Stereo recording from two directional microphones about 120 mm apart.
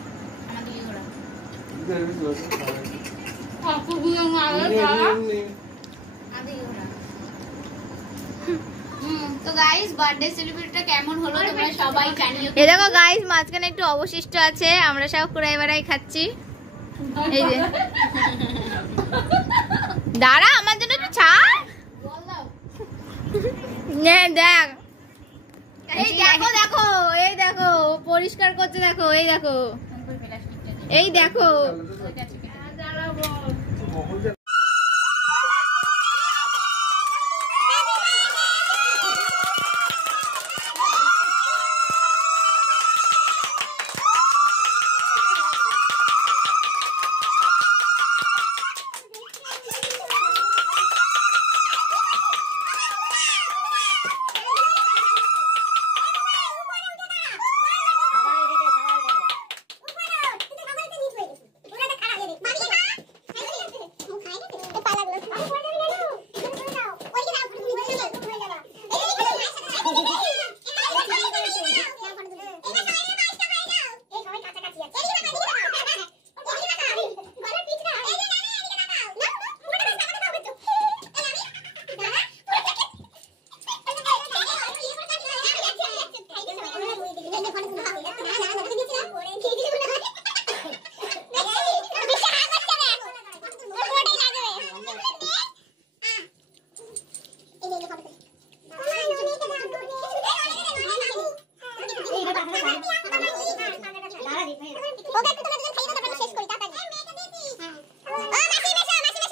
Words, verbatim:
আমাদের ওরা আপু গুলো মারে তারা আদি ওরা হুম তো গাইস বার্থডে সেলিব্রেটটা কেমন হলো তোমরা সবাই জানিও। এই দেখো গাইস মাঝখানে একটু অবশিষ্ট আছে, আমরা সব কুড়াই বাড়াই খাচ্ছি। এই যে দাঁড়া আমার জন্য একটু ছাড় বল দাও নে দেখ। এই দেখো দেখো এই দেখো পরিষ্কার করছে দেখো এই দেখো এই দেখো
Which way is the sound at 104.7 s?
20° left (ahead or behind).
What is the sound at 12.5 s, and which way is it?
A woman's voice, 5° right (ahead or behind).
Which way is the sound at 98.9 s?
5° right (ahead or behind).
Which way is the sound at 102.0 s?
35° left (ahead or behind).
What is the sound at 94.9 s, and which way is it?
Baby laughter, 5° left (ahead or behind).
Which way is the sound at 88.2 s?
40° right (ahead or behind).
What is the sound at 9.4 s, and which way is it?
A woman's voice, 25° left (ahead or behind).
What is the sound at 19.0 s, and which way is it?
Chuckle, 55° right (ahead or behind).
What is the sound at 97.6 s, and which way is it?
Bathtub, 5° left (ahead or behind).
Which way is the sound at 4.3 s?
35° left (ahead or behind).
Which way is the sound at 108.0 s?
Centre (ahead or behind).